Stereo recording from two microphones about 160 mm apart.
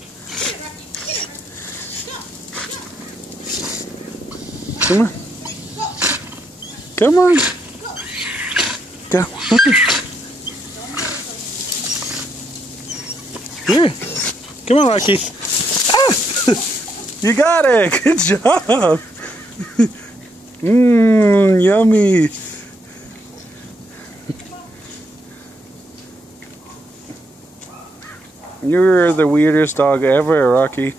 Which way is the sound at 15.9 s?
25° left (ahead or behind).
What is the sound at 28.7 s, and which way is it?
Speech, 10° left (ahead or behind).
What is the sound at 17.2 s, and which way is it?
Speech, 15° left (ahead or behind).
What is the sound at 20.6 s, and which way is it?
Speech, 15° left (ahead or behind).